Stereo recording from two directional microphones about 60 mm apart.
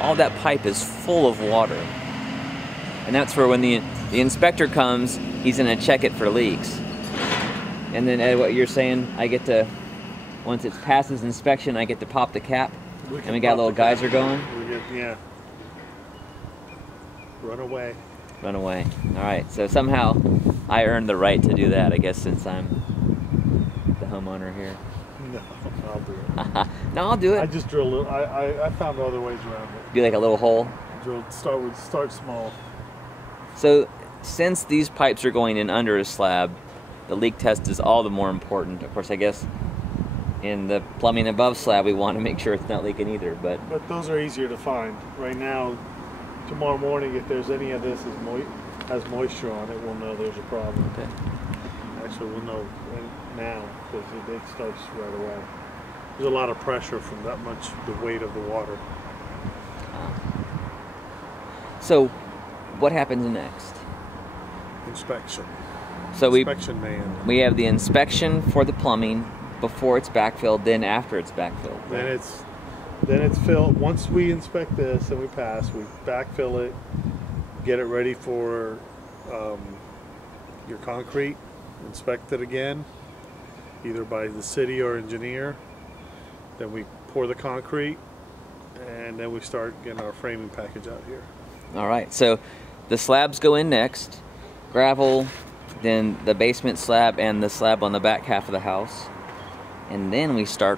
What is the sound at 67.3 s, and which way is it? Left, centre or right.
Speech, centre.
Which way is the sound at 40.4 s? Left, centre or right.
Centre.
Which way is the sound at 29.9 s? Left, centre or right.
Centre.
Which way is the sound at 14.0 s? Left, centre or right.
Left.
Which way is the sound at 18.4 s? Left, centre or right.
Centre.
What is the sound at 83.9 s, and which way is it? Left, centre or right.
Speech, centre.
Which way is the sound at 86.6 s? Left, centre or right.
Centre.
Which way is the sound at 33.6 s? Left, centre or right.
Centre.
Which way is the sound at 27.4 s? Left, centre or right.
Right.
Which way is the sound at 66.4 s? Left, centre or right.
Centre.